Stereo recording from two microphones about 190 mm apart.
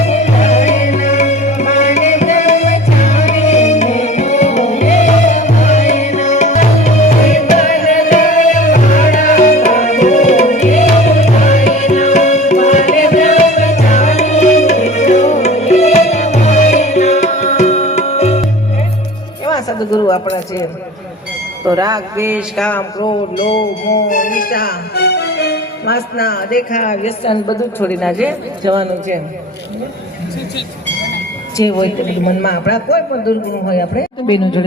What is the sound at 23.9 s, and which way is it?
Music, 40° left (ahead or behind).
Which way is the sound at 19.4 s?
20° left (ahead or behind).